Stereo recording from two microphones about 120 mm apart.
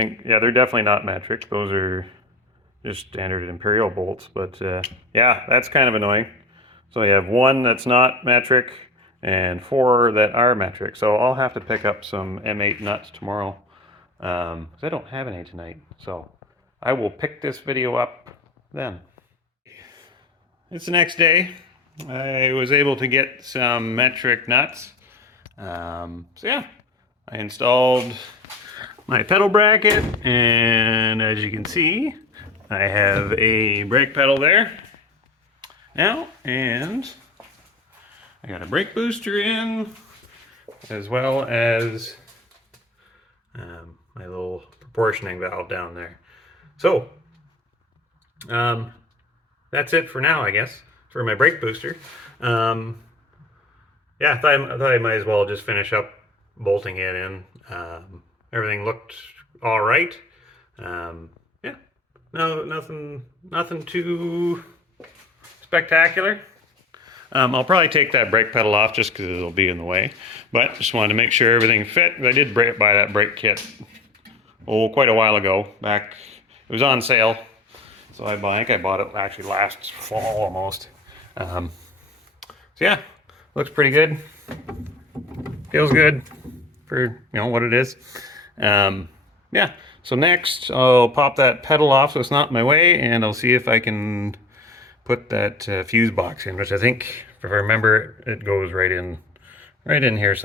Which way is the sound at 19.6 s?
30° right (ahead or behind).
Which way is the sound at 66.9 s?
35° right (ahead or behind).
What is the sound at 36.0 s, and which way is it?
Speech, 20° right (ahead or behind).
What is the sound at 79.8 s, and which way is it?
Speech, 60° right (ahead or behind).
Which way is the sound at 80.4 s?
30° right (ahead or behind).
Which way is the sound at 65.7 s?
15° right (ahead or behind).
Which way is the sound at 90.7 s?
25° right (ahead or behind).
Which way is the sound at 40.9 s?
10° right (ahead or behind).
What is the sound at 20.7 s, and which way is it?
Speech, 40° right (ahead or behind).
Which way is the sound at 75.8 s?
65° right (ahead or behind).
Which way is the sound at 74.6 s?
60° right (ahead or behind).